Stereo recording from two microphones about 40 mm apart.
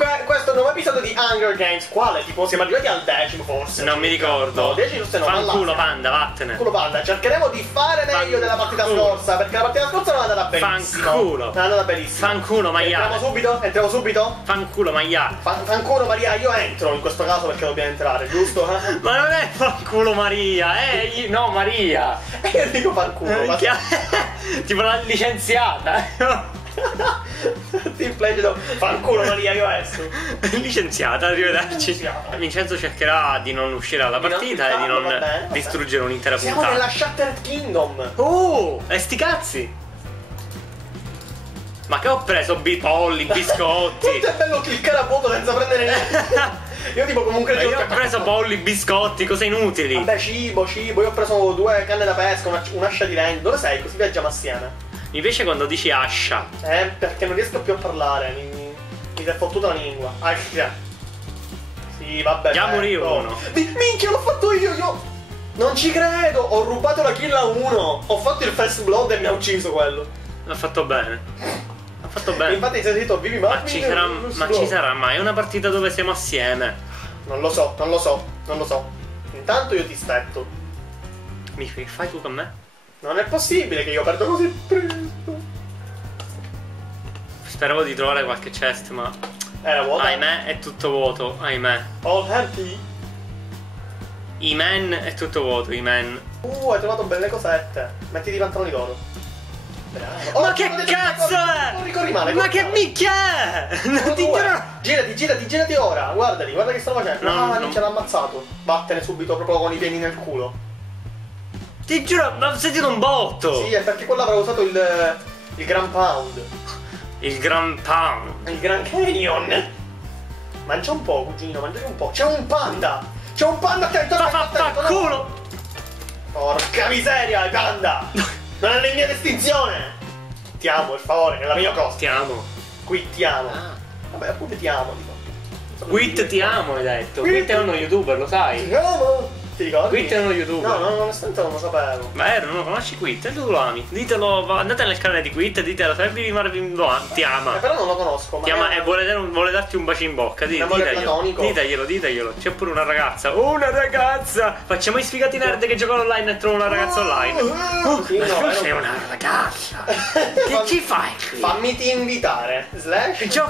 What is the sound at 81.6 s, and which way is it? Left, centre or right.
Speech, centre.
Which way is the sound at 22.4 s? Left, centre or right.
Left.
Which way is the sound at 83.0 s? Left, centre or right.
Centre.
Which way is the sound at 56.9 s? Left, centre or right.
Centre.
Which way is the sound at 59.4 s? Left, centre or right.
Centre.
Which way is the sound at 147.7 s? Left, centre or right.
Centre.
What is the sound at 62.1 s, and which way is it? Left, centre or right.
Speech, centre.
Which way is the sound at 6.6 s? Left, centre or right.
Centre.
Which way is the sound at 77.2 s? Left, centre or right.
Centre.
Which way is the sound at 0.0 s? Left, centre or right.
Centre.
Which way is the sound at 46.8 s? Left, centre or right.
Centre.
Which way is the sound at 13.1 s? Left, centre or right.
Centre.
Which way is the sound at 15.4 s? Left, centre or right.
Left.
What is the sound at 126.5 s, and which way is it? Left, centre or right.
Speech, centre.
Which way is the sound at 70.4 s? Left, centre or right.
Centre.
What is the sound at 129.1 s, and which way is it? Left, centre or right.
Speech, left.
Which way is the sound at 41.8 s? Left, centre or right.
Centre.